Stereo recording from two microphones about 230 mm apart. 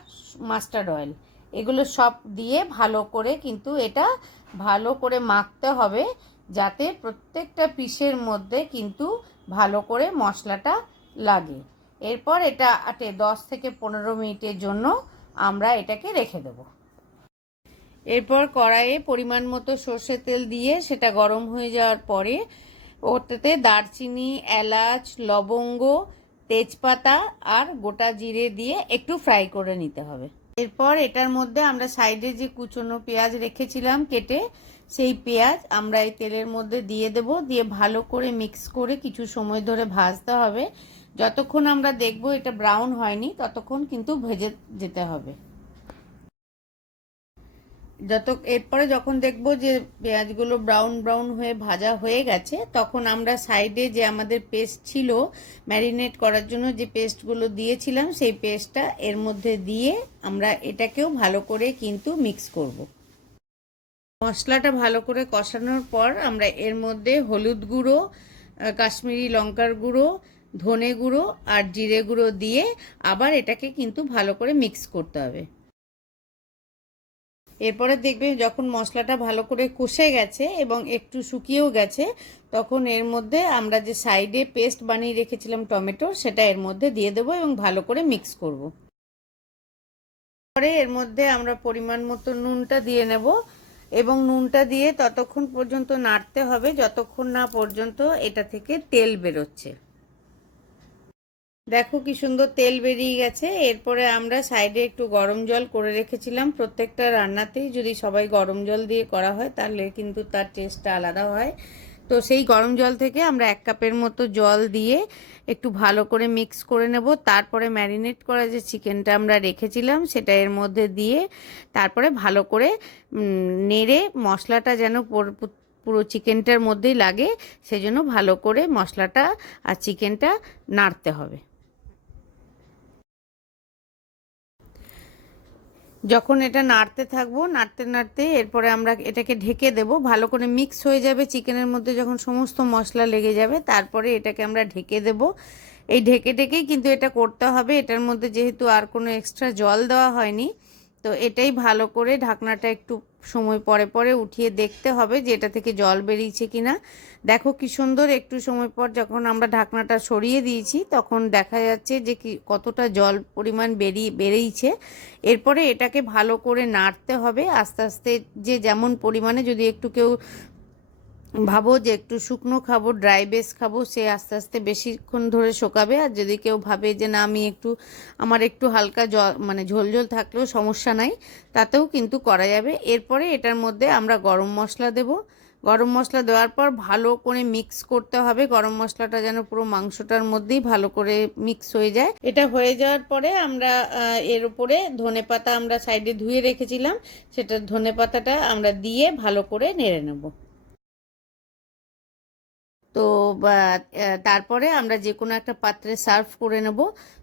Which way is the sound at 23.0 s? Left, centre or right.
Left.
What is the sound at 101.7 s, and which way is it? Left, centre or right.
A woman's voice, left.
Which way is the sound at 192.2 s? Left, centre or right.
Left.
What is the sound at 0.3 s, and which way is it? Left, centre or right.
A woman's voice, left.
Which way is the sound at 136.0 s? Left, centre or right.
Left.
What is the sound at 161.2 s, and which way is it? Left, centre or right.
Speech, left.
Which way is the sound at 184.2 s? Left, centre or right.
Left.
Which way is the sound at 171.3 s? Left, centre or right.
Left.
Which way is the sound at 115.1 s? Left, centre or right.
Left.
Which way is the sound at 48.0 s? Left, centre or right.
Left.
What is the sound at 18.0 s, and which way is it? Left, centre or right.
A woman's voice, left.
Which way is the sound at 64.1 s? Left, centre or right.
Left.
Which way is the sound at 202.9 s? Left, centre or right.
Left.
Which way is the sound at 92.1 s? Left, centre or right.
Left.